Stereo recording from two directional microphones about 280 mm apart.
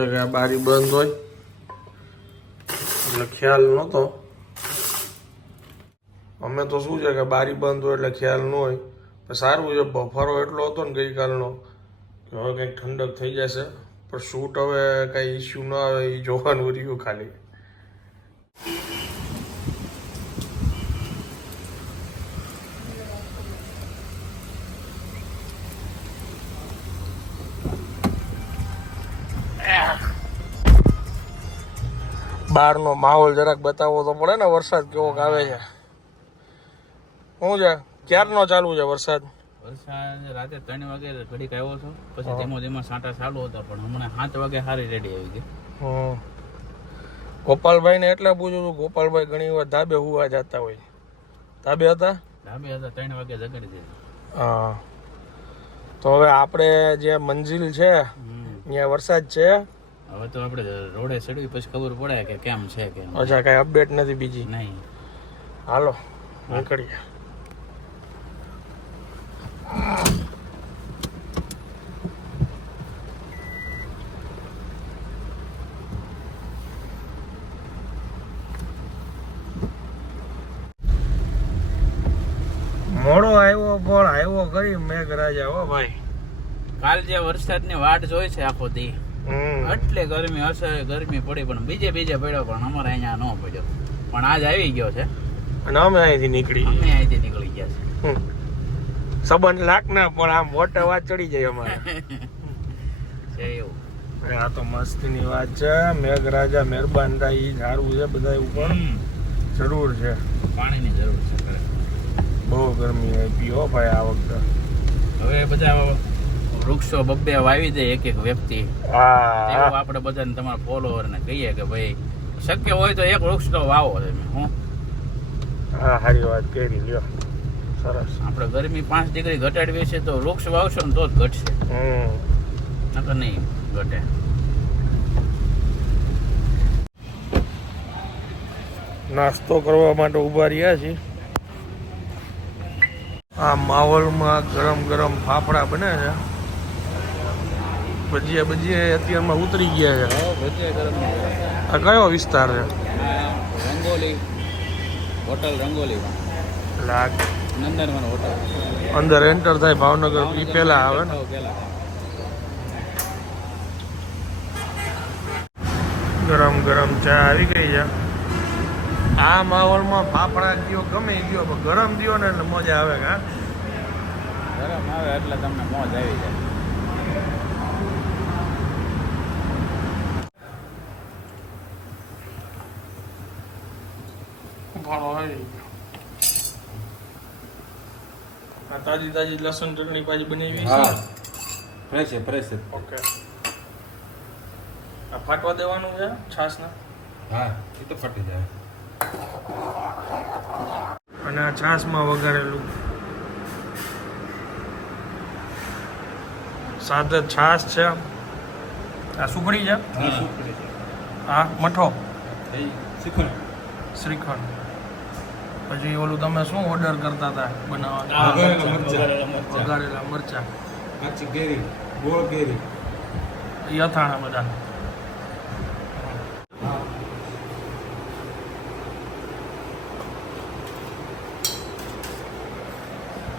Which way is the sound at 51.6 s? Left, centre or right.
Left.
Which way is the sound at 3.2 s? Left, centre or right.
Centre.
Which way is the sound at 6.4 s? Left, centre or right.
Centre.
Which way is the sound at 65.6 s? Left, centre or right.
Centre.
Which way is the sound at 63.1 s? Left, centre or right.
Left.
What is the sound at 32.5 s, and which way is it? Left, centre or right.
A man's voice, centre.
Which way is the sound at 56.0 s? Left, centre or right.
Centre.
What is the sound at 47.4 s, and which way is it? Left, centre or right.
A man's voice, centre.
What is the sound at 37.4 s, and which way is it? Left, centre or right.
A man's voice, centre.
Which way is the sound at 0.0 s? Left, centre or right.
Centre.